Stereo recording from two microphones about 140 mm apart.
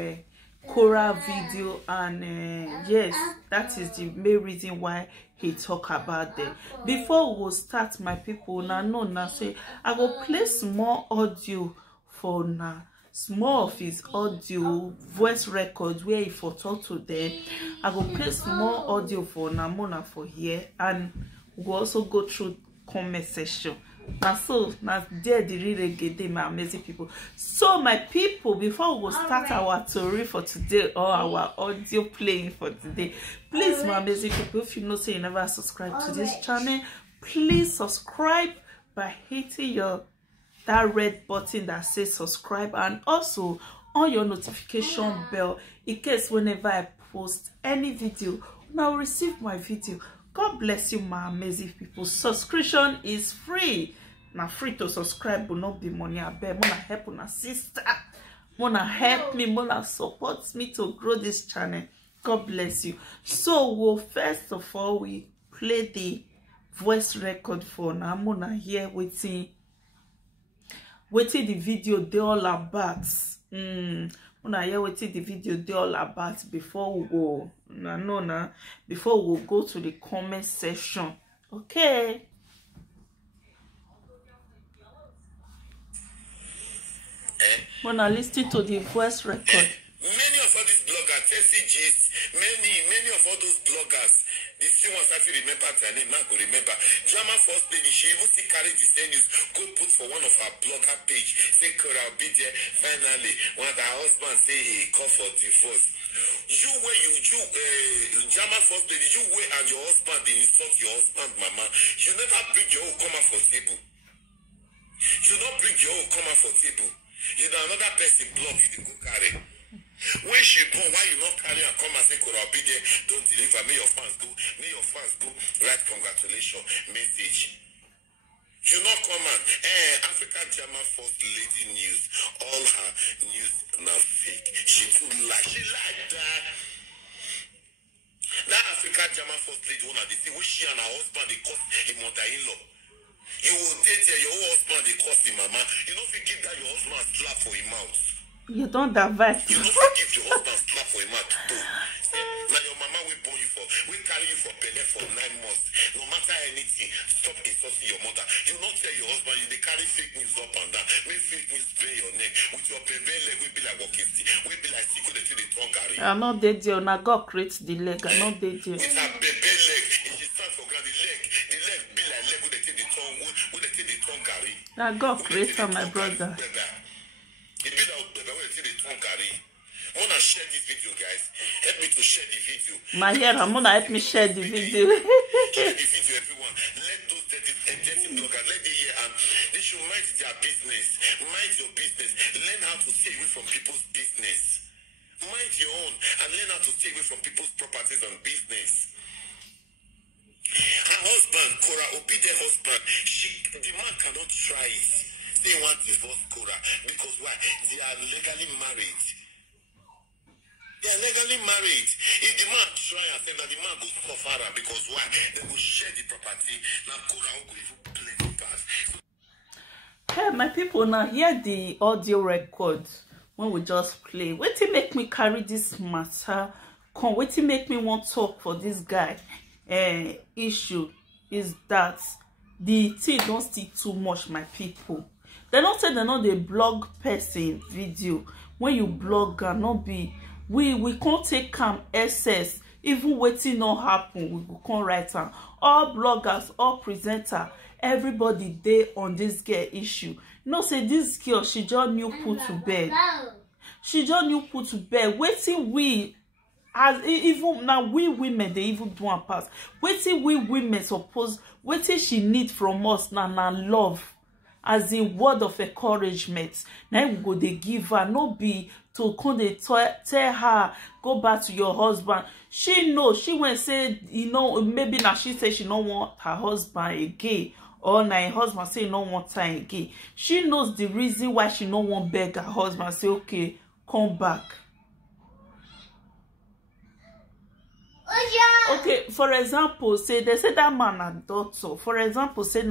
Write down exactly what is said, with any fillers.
Korah video, and uh, yes, that is the main reason why he talk about them. Before we start, my people, now no now say I go play small audio for now, small of his audio voice records where he for talk to them. I go play small audio for Namona for here, and we'll also go through comment section. Now so now there the really get my amazing people. So my people, before we will start right. our story for today or our audio playing for today, please right. my amazing people, if you know say you never subscribe All to this right. channel, please subscribe by hitting your that red button that says subscribe, and also on your notification yeah. bell in case whenever I post any video, now receive my video. God bless you, my amazing people. Subscription is free. Now free to subscribe, but not be money. I bet wanna help my sister. Wanna help me, wanna support me to grow this channel. God bless you. So we'll first of all we play the voice record for now. I'm gonna hear waiting. Waiting the video they all about. Hmm. When I hear what the video they all about before we go, no, no, no, before we go to the comment section, okay? Eh? When I listen to the voice record, eh? Many of all these bloggers, S C Gs, many, many of all those bloggers, the same ones I feel remember their name, I go remember. Drama First Lady, she even still carry the same news, go put for one of her blogger page, say Korah will be there. Finally, when her husband say he call for divorce. You where you, you, uh, Drama First Lady, you where and your husband, they insult your husband, mama. You never bring your own come out for table. You don't bring your own come out for table. You know another person blog, you go carry. When she born, why you not carry and come and say Korah be there, don't deliver, may your fans go, may your fans go, write congratulations message. You not come and eh, African Drama First Lady news, all her news now fake. She too lie, she like that. That African Drama First Lady one of the things, which she and her husband they cause a mother-in-law. You will date your own husband they cause him, mama. You know if you give that your husband slap for him mouth. You don't divert. You don't give your husband slap for a man to do. Now your mama will born you for, will carry you for belly for nine months. No matter anything, stop insulting your mother. You not tell your husband you they carry fake news up and down. Make fake news play your neck. With your baby leg will be like walking stick. Will be like sick with the tongue carry. I'm not dead you. Now God creates the leg. I'm not dead you. With her baby leg, if she stand for ground, the leg, the leg be like leg with the tongue, with the tongue carry. Now God creates my brother. It be like the way the tongue carry. I wanna share this video, guys. Help me to share the video. My hair, I'm gonna help me share the video. Share the video, everyone. Let those dirty, dirty bloggers, let they hear and they should mind their business. Mind your business. Learn how to stay away from people's business. Mind your own and learn how to stay away from people's properties and business. Her husband, Korah, obedient husband, she, the man cannot try it. They want to divorce Korah because why? They are legally married. They are legally married. If the man try and say that the man will suffer because why? They will share the property. Now Korah will even play the pass. Hey, my people, now hear the audio record when we just play. Wait till make me carry this matter. Come, wait till make me want to talk for this guy. Uh, issue is that the thing don't stick too much, my people. They don't say they're not a blog person video. When you blog cannot be we we can't take calm excess, even waiting not happen, we can't write down. All bloggers, all presenter, everybody they on this girl issue. You know, say this girl, she just new put to bed. She just new put to bed. Waiting we as even now we women they even do and pass. Waiting we women suppose waiting she need from us now now love. As a word of encouragement, now we go they give her no be to come they tell her go back to your husband. She know she went say you know maybe now she say she don't want her husband again, or now her husband say no want her again. She knows the reason why she don't want beg her husband say okay come back. Okay, for example, say they say that man a daughter. For example, say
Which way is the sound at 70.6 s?
10° left (ahead or behind).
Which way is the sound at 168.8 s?
60° right (ahead or behind).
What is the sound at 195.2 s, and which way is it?
Speech, 55° right (ahead or behind).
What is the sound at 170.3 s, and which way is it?
Music, 65° right (ahead or behind).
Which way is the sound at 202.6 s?
65° right (ahead or behind).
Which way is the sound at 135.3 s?
65° right (ahead or behind).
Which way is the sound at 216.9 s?
45° right (ahead or behind).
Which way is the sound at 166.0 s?
Centre (ahead or behind).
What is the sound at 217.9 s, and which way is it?
Music, 85° right.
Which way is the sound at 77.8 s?
5° left (ahead or behind).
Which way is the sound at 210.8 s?
70° right (ahead or behind).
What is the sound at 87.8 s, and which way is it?
Speech, 5° left (ahead or behind).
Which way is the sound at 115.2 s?
55° right (ahead or behind).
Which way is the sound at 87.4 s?
35° right (ahead or behind).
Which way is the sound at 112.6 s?
50° right (ahead or behind).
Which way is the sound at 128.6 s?
60° right (ahead or behind).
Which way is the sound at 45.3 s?
15° left (ahead or behind).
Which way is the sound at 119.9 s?
80° right.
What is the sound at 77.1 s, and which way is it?
Speech, 20° left (ahead or behind).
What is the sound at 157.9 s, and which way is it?
Music, 60° right (ahead or behind).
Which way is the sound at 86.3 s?
50° right (ahead or behind).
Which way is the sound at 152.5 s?
65° right (ahead or behind).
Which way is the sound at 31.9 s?
5° left (ahead or behind).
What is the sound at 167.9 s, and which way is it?
Speech, 20° right (ahead or behind).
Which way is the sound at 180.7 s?
60° right (ahead or behind).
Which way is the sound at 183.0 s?
5° left (ahead or behind).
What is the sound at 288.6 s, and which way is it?
Speech, 20° left (ahead or behind).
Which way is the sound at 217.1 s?
70° right (ahead or behind).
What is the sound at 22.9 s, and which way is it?
A woman's voice, 5° left (ahead or behind).